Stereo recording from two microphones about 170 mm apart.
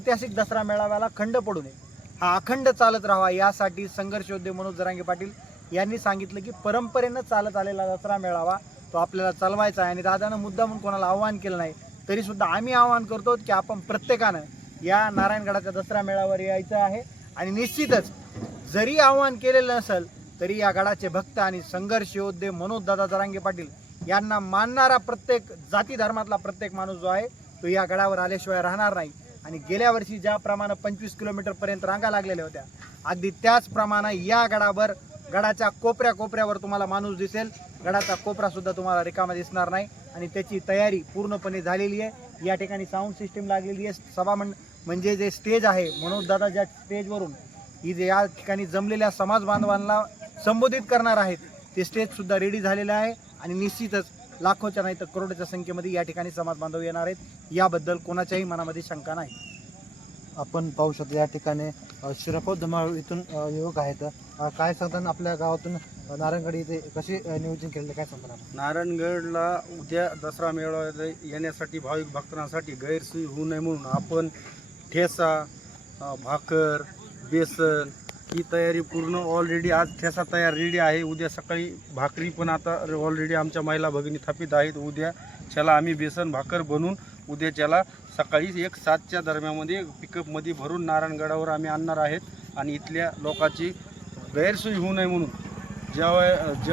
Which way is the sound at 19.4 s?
30° left (ahead or behind).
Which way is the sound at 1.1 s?
5° left (ahead or behind).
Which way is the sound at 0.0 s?
10° left (ahead or behind).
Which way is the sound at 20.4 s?
5° left (ahead or behind).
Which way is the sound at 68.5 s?
Centre (ahead or behind).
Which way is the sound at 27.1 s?
5° left (ahead or behind).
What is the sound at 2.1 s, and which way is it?
Speech, 5° left (ahead or behind).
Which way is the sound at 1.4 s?
15° left (ahead or behind).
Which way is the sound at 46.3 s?
25° left (ahead or behind).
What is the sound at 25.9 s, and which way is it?
Speech, 25° left (ahead or behind).